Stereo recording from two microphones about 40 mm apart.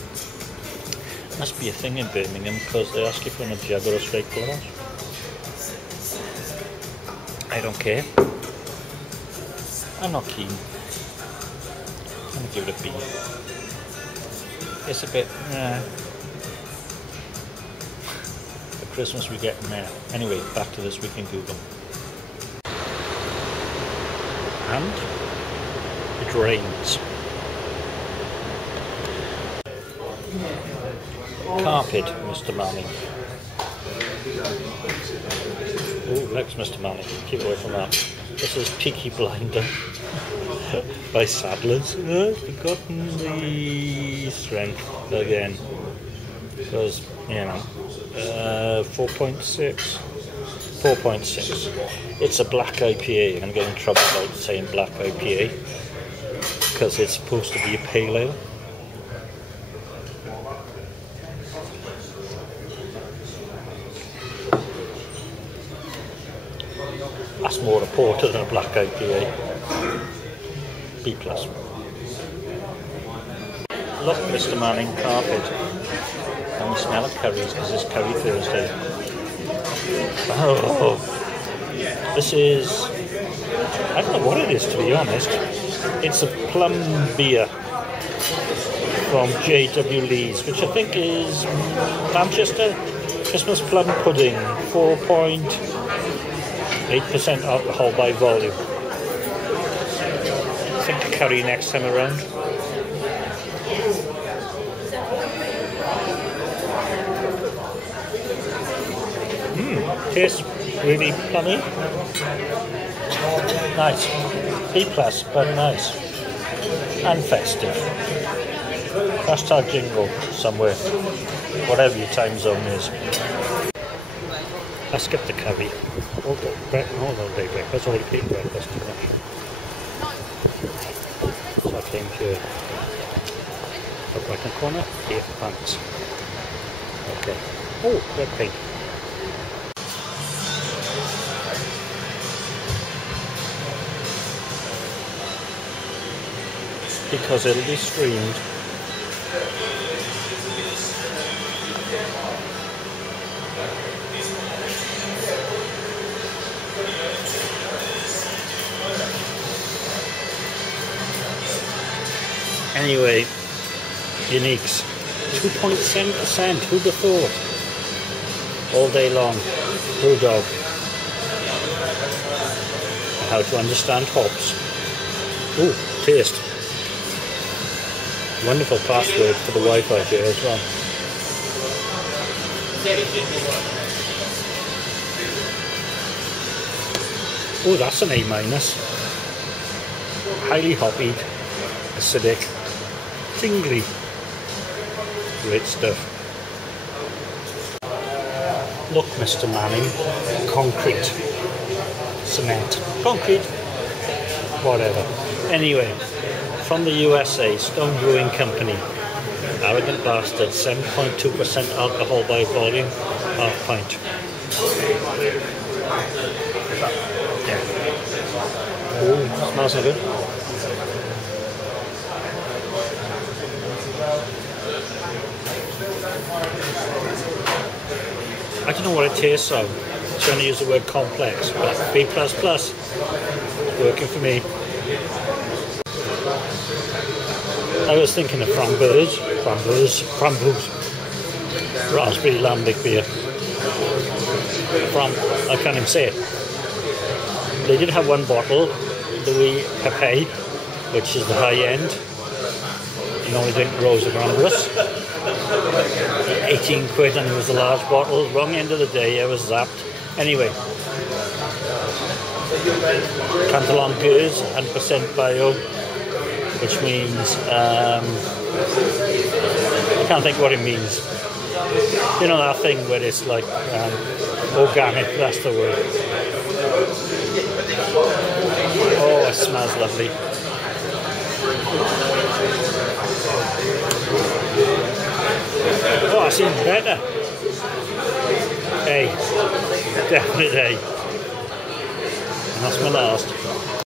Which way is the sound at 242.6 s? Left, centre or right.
Centre.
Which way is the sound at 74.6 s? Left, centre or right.
Centre.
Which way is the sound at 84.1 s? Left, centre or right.
Right.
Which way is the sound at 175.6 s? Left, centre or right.
Centre.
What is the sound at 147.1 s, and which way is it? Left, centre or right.
Speech, centre.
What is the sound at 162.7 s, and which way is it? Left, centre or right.
Speech, centre.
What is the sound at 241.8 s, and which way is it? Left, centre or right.
A man's voice, centre.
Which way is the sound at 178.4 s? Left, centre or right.
Right.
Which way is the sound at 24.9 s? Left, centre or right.
Centre.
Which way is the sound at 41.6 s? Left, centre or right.
Right.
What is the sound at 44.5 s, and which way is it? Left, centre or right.
Speech, centre.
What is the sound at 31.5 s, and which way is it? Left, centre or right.
Speech, centre.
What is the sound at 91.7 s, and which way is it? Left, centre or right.
Speech, centre.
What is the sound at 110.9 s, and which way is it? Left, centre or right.
A man's voice, centre.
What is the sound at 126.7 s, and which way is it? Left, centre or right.
Speech, centre.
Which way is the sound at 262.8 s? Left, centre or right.
Right.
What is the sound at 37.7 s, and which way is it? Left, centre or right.
Cutlery, centre.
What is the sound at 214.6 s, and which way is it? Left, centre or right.
Clink, centre.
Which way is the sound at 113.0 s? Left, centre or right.
Centre.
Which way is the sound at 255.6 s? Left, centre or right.
Centre.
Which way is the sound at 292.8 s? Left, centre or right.
Centre.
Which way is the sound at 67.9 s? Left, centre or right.
Centre.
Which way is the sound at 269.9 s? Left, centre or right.
Centre.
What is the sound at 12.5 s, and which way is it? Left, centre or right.
Speech, centre.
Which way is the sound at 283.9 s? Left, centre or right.
Right.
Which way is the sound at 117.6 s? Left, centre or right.
Centre.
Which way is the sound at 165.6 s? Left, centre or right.
Centre.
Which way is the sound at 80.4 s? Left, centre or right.
Centre.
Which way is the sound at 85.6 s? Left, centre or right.
Centre.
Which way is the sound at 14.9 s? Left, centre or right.
Right.